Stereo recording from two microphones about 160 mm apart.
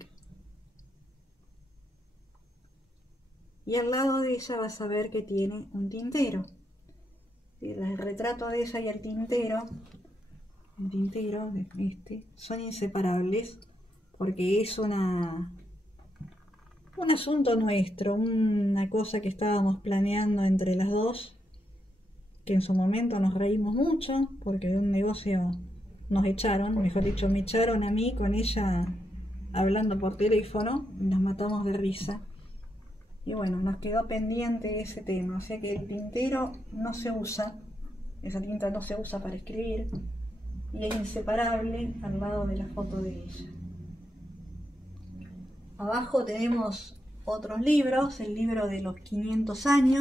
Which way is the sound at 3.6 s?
20° left (ahead or behind).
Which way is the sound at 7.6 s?
15° left (ahead or behind).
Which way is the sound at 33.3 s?
30° left (ahead or behind).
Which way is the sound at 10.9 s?
40° left (ahead or behind).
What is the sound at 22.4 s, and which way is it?
A woman's voice, 35° left (ahead or behind).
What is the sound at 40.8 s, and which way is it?
Speech, 10° left (ahead or behind).